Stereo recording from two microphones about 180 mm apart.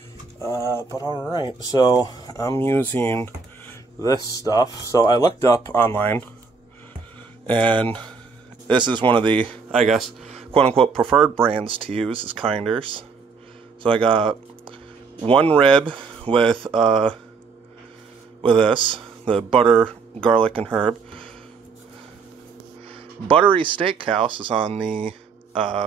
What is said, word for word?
Uh, but alright, so I'm using this stuff. So I looked up online, and this is one of the, I guess, quote-unquote preferred brands to use is Kinders. So I got one rib with uh, with this, the butter, garlic, and herb. Buttery Steakhouse is on the uh,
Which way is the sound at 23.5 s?
30° right (ahead or behind).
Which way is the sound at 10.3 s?
35° right (ahead or behind).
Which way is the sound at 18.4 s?
30° right (ahead or behind).